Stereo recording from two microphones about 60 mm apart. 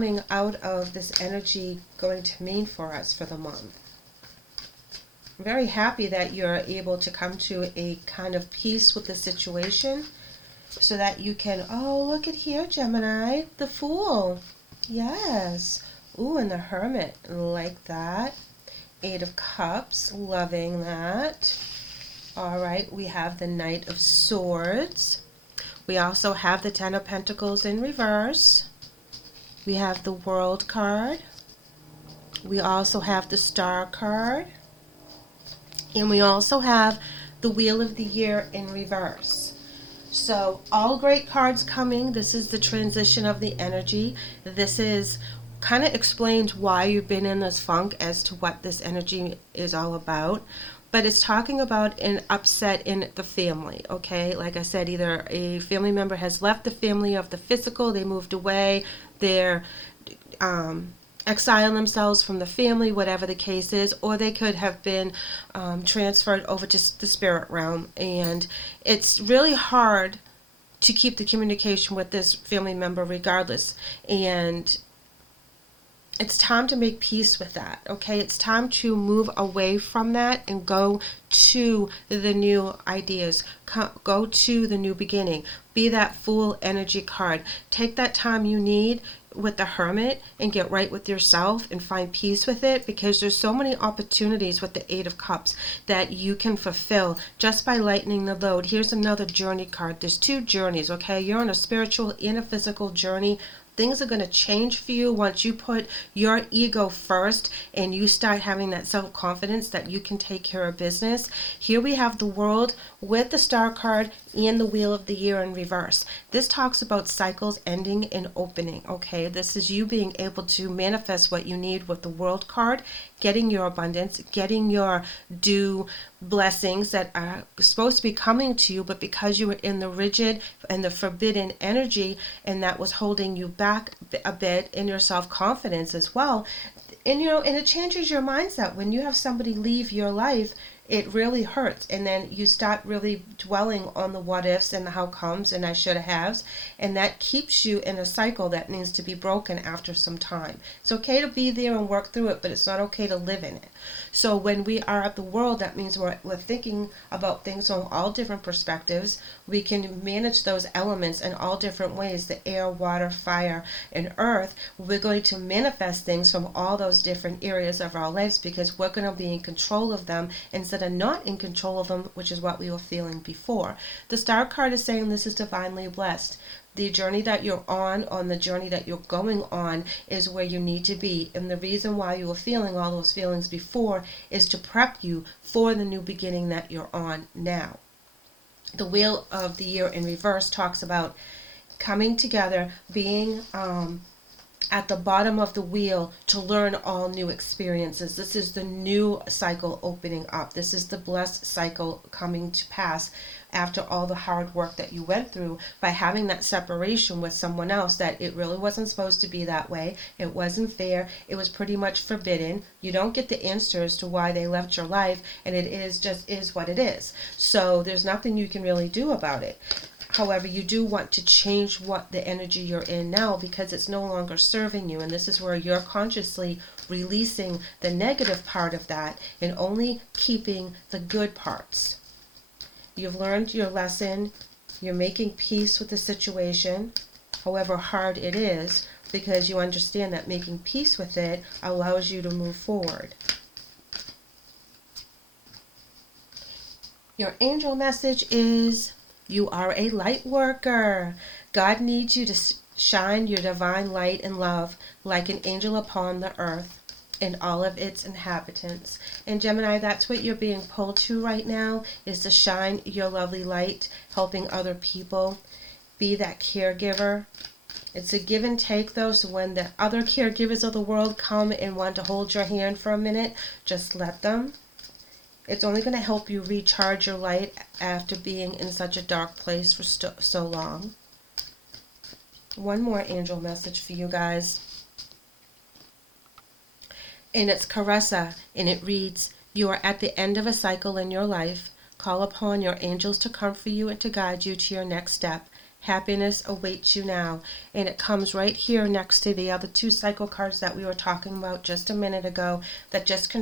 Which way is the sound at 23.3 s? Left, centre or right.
Right.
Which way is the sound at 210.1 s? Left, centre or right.
Right.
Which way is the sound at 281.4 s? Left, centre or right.
Right.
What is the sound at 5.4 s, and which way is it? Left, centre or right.
Speech, right.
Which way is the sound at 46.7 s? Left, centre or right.
Right.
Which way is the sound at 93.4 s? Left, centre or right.
Right.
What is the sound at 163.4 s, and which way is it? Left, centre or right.
Speech, right.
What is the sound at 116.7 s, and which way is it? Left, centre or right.
Speech, right.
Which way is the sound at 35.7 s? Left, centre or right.
Right.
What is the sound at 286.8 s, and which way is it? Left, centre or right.
Speech, right.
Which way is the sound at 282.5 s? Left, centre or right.
Right.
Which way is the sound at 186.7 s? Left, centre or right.
Right.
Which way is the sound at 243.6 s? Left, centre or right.
Right.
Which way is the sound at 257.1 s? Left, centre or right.
Right.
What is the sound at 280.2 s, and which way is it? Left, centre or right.
Speech, right.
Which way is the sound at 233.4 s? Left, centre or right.
Right.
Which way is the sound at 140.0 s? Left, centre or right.
Right.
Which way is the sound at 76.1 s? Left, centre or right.
Right.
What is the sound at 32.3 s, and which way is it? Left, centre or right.
A woman's voice, right.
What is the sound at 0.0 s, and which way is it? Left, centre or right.
Speech, right.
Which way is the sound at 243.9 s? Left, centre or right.
Right.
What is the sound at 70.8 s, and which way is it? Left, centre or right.
Speech, right.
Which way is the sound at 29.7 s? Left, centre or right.
Right.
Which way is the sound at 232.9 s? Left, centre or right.
Right.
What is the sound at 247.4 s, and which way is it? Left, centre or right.
Speech, right.